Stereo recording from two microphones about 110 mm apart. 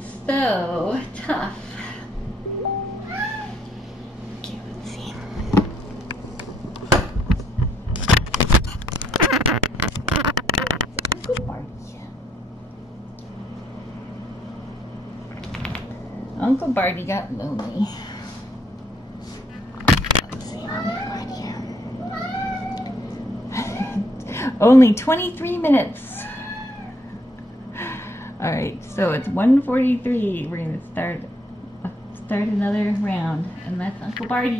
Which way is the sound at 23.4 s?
25° left (ahead or behind).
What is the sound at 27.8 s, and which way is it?
Speech, 25° left (ahead or behind).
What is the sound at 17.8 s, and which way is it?
Speech, 35° left (ahead or behind).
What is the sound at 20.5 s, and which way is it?
Cat, 35° left (ahead or behind).